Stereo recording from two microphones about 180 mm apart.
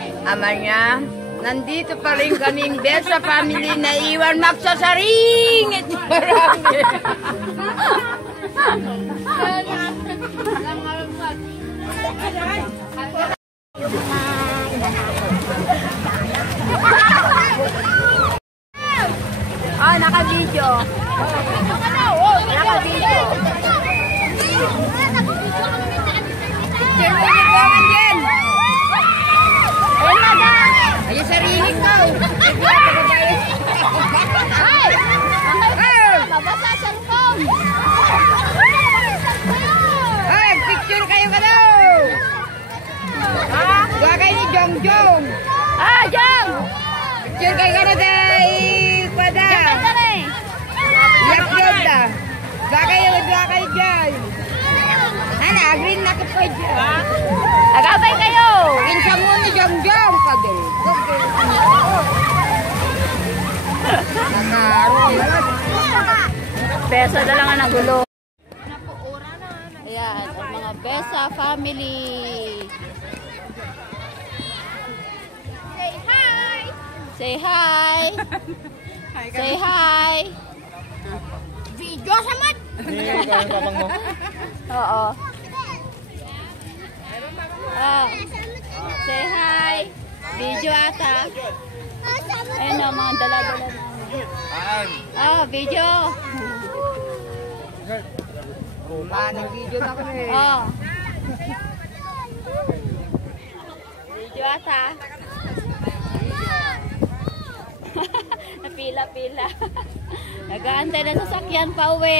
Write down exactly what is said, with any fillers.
Amanya, nandito pa rin kaming Besa family na iwan magsasaringit. Marami. Oh, naka-video. Naka-video. Ayo saringin kau. Hai. Babasa sarung. Hai, picture kayo ka daw. Ah, gua kayo ni Jong Jong. Ah, Jong. Picture kayo ka na day. Pada. Yap yap dah. Gua kayo, gua kayo Jong. Ana, green na ko po dyan. Agabay kayo. Kinsa mo ni Jong Jong ka din. Besa na lang ang gulo. Ayan, ang mga Besa family. Say hi! Say hi! Say hi! Video samat! Oo. Ah, say hi! Video ata. Ayun o, mga dala-dala namin. Oh, video. Ah, nag-video na ko eh. Oh. Video ata. Napila-pila. Nag-aantay na sasakyan pa uwi.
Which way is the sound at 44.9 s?
70° right (ahead or behind).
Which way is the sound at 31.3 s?
60° right (ahead or behind).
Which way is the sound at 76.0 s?
40° left (ahead or behind).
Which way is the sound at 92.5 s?
30° left (ahead or behind).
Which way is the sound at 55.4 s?
55° right (ahead or behind).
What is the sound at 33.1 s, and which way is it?
Hubbub, 35° right (ahead or behind).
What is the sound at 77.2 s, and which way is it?
Speech, 30° left (ahead or behind).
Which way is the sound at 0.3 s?
5° right (ahead or behind).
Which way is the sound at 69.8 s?
20° left (ahead or behind).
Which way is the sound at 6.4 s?
15° right (ahead or behind).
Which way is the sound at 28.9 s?
25° left (ahead or behind).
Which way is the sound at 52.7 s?
55° right (ahead or behind).